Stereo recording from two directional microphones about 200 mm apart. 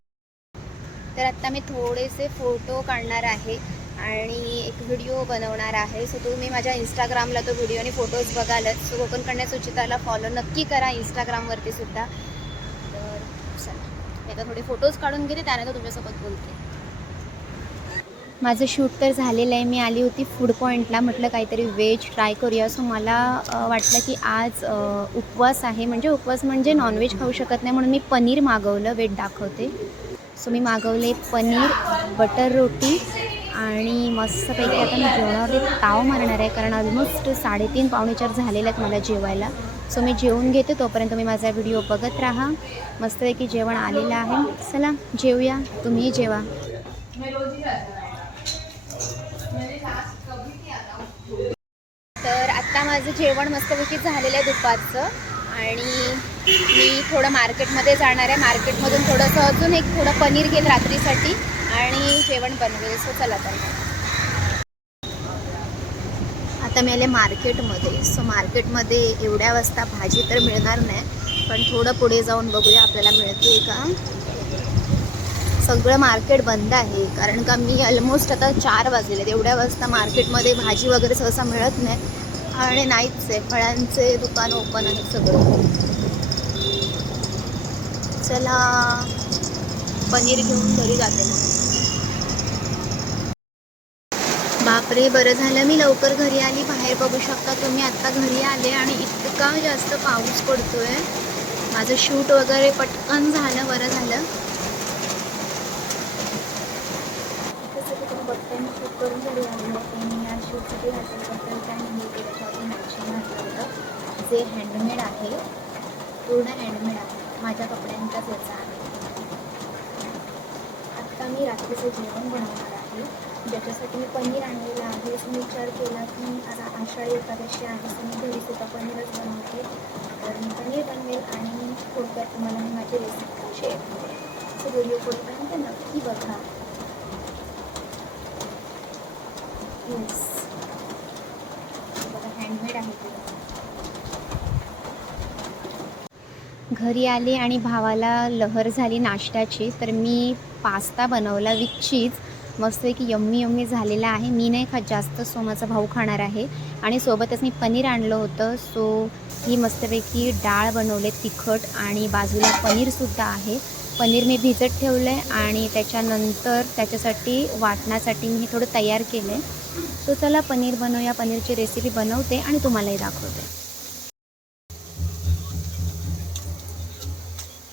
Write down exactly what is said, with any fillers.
तर आता मी थोडेसे फोटो काढणार आहे आणि एक व्हिडिओ बनवणार आहे. सो तुम्ही माझ्या इंस्टाग्रामला तो व्हिडिओ आणि photos बघालच. So Konkan Kanya सुचिताला follow नक्की करा इंस्टाग्रामवरती सुद्धा. तर चला मी आता थोडे फोटोज काढून घेते, त्यानंतर तुमच्यासोबत बोलते. माझं शूट तर झालेलं आहे. मी आली होती फूड पॉईंटला, म्हटलं काहीतरी व्हेज ट्राय करूया. सो मला वाटलं की आज उपवास आहे, म्हणजे उपवास म्हणजे नॉनव्हेज खाऊ शकत नाही, म्हणून मी पनीर मागवलं. वेट दाखवते. सो मी मागवले पनीर, बटर रोटी आणि मस्तपैकी आता मी जेवणावरती ताव मारणार आहे, कारण ऑलमोस्ट साडेतीन पावणे चार झालेले आहेत मला जेवायला. सो मी जेवून घेते, तोपर्यंत तुम्ही माझा व्हिडिओ बघत राहा. मस्तपैकी जेवण आलेलं आहे. चला जेवूया, तुम्ही जेवा. तर आत्ता माझं जेवण मस्तपैकी झालेलं आहे दुपारचं आणि मी थोडं मार्केटमध्ये जाणार आहे. मार्केटमधून थोडंसं अजून एक थोडं पनीर घेईल रात्रीसाठी आणि जेवण बनवेल. सो चला तर आता मी आले मार्केटमध्ये. सो मार्केटमध्ये एवढ्या वाजता भाजी तर मिळणार नाही, पण थोडं पुढे जाऊन बघूया आपल्याला मिळते का. सगळं मार्केट बंद आहे, कारण का मी ऑलमोस्ट आता चार वाजलेले. एवढ्या वाजता मार्केटमध्ये भाजी वगैरे सहसा मिळत नाही आणि नाहीच आहे. फळांचे दुकान ओपन आहे सगळं. चला पनीर घेऊन घरी जाते मग. बापरे, बरं झालं मी लवकर घरी आली. बाहेर बघू शकता तुम्ही, आत्ता घरी आले आणि इतका जास्त पाऊस पडतोय. माझं शूट वगैरे पटकन झालं, बरं झालं. बघते मी शूट करून घरी आले होते. मी या शूटसाठी घातल्याबद्दल काय नाही, त्याच्यावरती मॅचिंग घातलं होतं, जे हँडमेड आहे, पूर्ण हँडमेड आहे, माझ्या कपड्यांचाच याचा आहे. आत्ता मी रात्रीचं जेवण बनवणार आहे, ज्याच्यासाठी मी पनीर आणलेलं आहे. मी विचार केला की आता आषाढी एकादशी आहे, तर मी घरी सुद्धा पनीरच बनवते. तर मी पनीर बनवेल आणि थोडक्यात तुम्हाला मी माझी रेसिपी शेअर करेन. सो व्हिडिओ पुढेपर्यंत नक्की बघा. येस, बघा हँडमेड आहे ते. घरी आले आणि भावाला लहर झाली नाश्त्याची, तर मी पास्ता बनवला विथ चीज. मस्त की यम्मी यम्मी झालेला आहे. मी नाही खात जास्त, सो माझा भाऊ खाणार आहे. आणि सोबतच मी पनीर आणलं होतं. सो ही मस्तपैकी डाळ बनवले तिखट आणि बाजूला पनीरसुद्धा आहे. पनीर मी भिजत ठेवलं आहे आणि त्याच्यानंतर त्याच्यासाठी वाटण्यासाठी मी हे थोडं तयार केलं आहे. सो चला पनीर बनवूया. पनीरची रेसिपी बनवते आणि तुम्हालाही दाखवते.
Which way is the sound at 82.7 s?
15° left (ahead or behind).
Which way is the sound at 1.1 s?
5° left (ahead or behind).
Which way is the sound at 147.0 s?
Centre (ahead or behind).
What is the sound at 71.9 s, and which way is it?
A woman's voice, 20° left (ahead or behind).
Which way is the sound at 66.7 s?
15° left (ahead or behind).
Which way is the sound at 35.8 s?
5° right (ahead or behind).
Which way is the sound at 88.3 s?
10° left (ahead or behind).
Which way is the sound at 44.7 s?
5° right (ahead or behind).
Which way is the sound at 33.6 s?
Centre (ahead or behind).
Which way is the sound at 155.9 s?
Centre (ahead or behind).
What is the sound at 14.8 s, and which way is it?
Speech, 5° left (ahead or behind).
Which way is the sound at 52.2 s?
5° left (ahead or behind).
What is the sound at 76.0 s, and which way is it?
A woman's voice, 15° left (ahead or behind).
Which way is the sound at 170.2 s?
5° right (ahead or behind).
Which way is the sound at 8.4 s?
5° left (ahead or behind).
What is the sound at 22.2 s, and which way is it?
A woman's voice, centre (ahead or behind).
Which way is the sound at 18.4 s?
Centre (ahead or behind).